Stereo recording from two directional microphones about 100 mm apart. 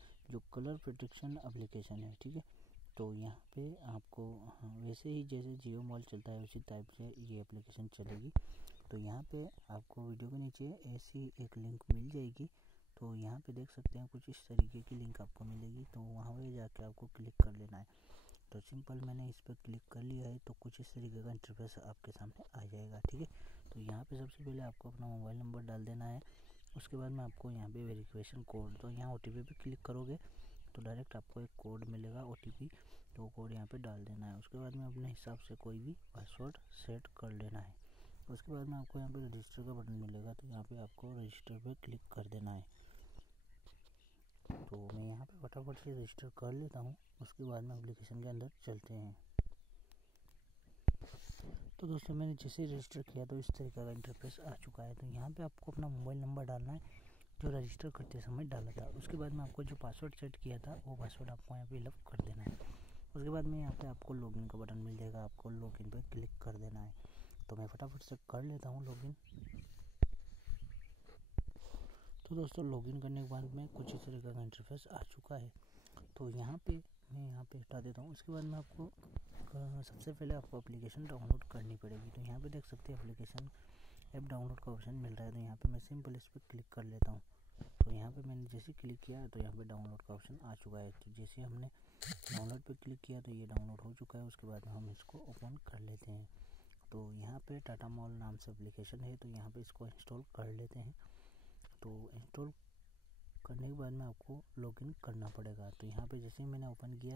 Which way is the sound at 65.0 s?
35° right (ahead or behind).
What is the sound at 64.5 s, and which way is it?
Speech, 20° right (ahead or behind).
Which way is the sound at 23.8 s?
10° right (ahead or behind).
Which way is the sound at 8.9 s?
40° right (ahead or behind).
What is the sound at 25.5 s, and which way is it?
Speech, 20° right (ahead or behind).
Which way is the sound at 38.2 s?
40° right (ahead or behind).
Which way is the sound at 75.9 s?
55° right (ahead or behind).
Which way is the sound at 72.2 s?
60° right (ahead or behind).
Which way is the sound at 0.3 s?
55° right (ahead or behind).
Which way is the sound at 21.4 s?
30° right (ahead or behind).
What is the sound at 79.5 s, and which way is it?
Speech, 30° right (ahead or behind).